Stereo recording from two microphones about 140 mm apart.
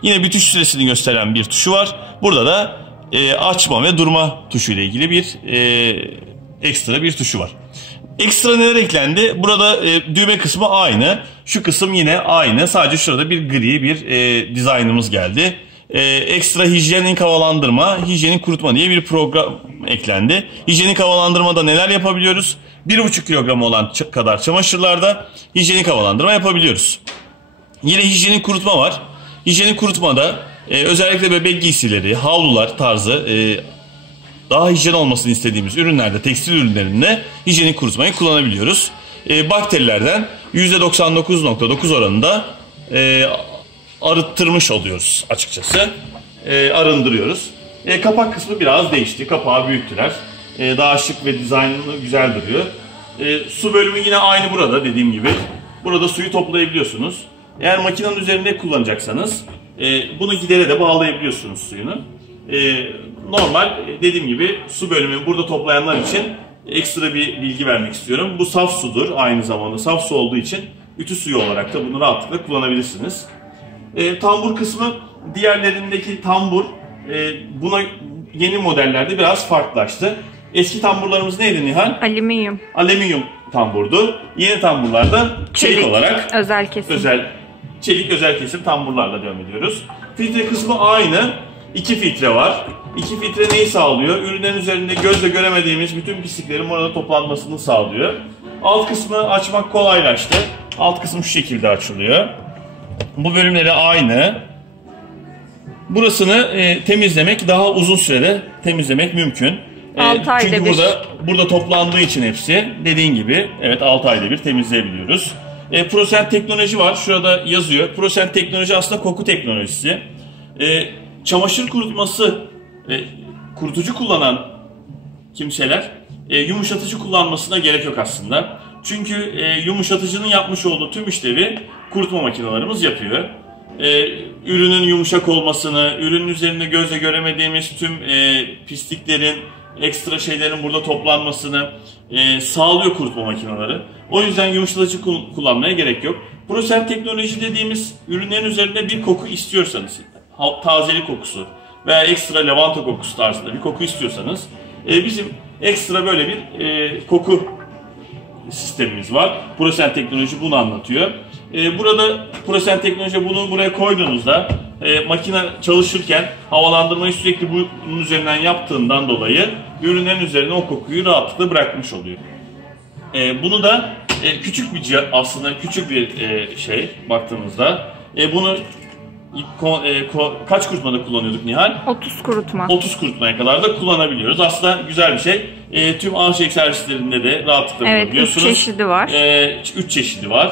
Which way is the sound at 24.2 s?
90° right.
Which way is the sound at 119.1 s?
80° right.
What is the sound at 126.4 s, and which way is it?
A man's voice, 40° right (ahead or behind).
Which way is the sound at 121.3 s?
45° right (ahead or behind).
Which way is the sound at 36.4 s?
65° right (ahead or behind).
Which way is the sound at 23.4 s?
90° right.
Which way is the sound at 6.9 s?
90° right.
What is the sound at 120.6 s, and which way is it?
A man's voice, 55° right (ahead or behind).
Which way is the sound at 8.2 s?
65° right (ahead or behind).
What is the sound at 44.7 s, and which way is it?
Speech, 80° right.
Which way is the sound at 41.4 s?
90° right.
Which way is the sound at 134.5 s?
40° right (ahead or behind).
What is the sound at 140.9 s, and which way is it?
A man's voice, 35° right (ahead or behind).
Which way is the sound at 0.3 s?
65° right (ahead or behind).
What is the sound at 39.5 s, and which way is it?
A man's voice, 85° right.